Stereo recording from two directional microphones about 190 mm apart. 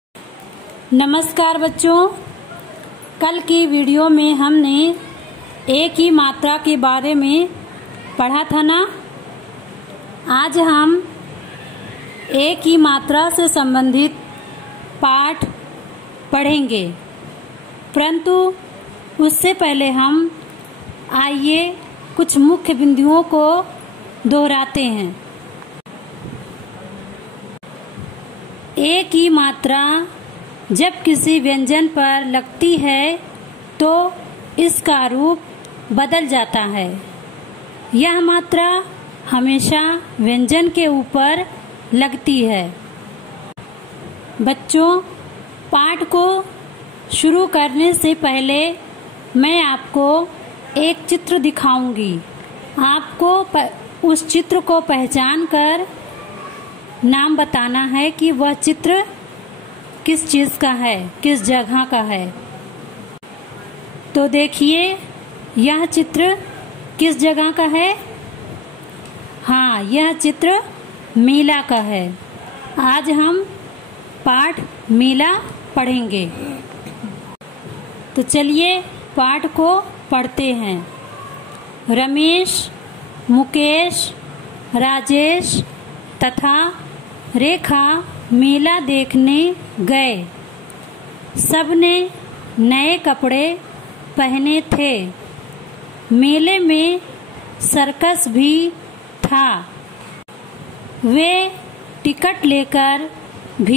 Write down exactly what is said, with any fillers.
नमस्कार बच्चों, कल की वीडियो में हमने एक ही मात्रा के बारे में पढ़ा था ना। आज हम एक ही मात्रा से संबंधित पाठ पढ़ेंगे, परंतु उससे पहले हम आइए कुछ मुख्य बिंदुओं को दोहराते हैं। एक ही मात्रा जब किसी व्यंजन पर लगती है तो इसका रूप बदल जाता है। यह मात्रा हमेशा व्यंजन के ऊपर लगती है। बच्चों, पाठ को शुरू करने से पहले मैं आपको एक चित्र दिखाऊंगी। आपको उस चित्र को पहचान कर नाम बताना है कि वह चित्र किस चीज का है, किस जगह का है। तो देखिए, यह चित्र किस जगह का है? हाँ, यह चित्र मेला का है। आज हम पाठ मेला पढ़ेंगे। तो चलिए पाठ को पढ़ते हैं। रमेश, मुकेश, राजेश तथा रेखा मेला देखने गए। सबने नए कपड़े पहने थे। मेले में सर्कस भी था। वे टिकट लेकर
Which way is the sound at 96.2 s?
40° left (ahead or behind).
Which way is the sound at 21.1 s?
35° left (ahead or behind).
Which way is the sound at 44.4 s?
30° left (ahead or behind).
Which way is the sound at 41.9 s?
40° left (ahead or behind).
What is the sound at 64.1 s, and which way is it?
A woman's voice, 35° left (ahead or behind).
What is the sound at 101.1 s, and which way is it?
A woman's voice, 40° left (ahead or behind).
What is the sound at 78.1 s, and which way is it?
A woman's voice, 35° left (ahead or behind).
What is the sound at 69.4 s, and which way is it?
A woman's voice, 40° left (ahead or behind).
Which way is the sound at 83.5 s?
35° left (ahead or behind).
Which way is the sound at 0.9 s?
25° left (ahead or behind).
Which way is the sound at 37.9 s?
40° left (ahead or behind).